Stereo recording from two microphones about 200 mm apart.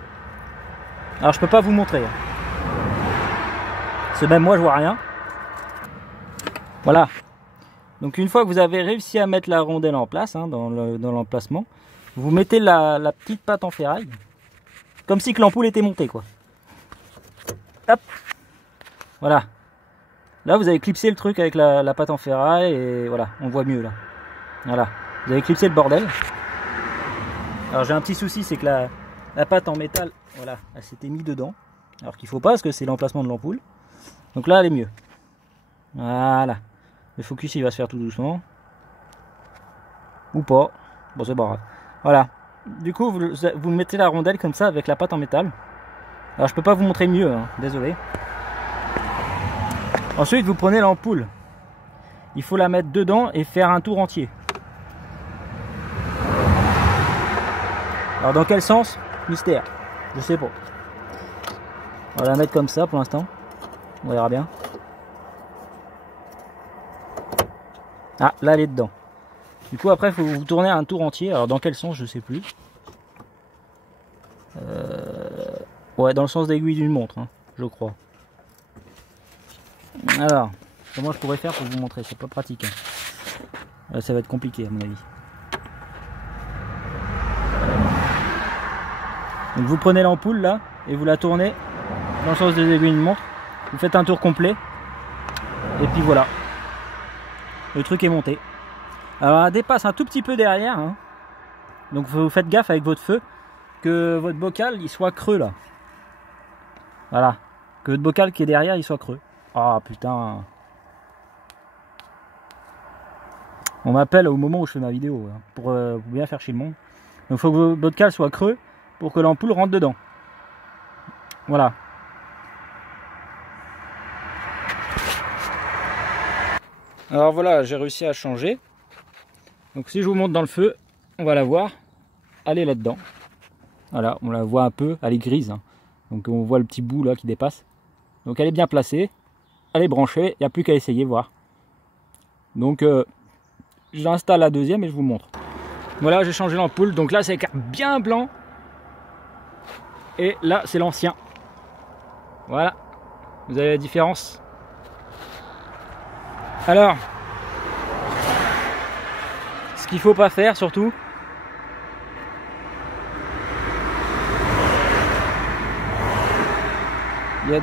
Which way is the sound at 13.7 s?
20° right (ahead or behind).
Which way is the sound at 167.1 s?
60° left (ahead or behind).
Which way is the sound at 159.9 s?
Centre (ahead or behind).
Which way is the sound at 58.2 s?
15° right (ahead or behind).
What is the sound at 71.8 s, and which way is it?
Speech, 5° right (ahead or behind).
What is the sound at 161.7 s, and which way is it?
Vehicle, 60° left (ahead or behind).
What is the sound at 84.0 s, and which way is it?
Speech, 25° right (ahead or behind).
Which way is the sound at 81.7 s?
5° right (ahead or behind).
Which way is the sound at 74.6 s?
Centre (ahead or behind).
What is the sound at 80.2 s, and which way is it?
Speech, 15° right (ahead or behind).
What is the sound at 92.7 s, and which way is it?
Speech, 15° right (ahead or behind).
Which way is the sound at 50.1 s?
10° right (ahead or behind).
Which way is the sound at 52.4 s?
10° right (ahead or behind).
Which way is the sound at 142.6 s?
5° right (ahead or behind).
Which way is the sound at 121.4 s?
15° right (ahead or behind).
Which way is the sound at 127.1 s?
Centre (ahead or behind).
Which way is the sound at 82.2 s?
20° right (ahead or behind).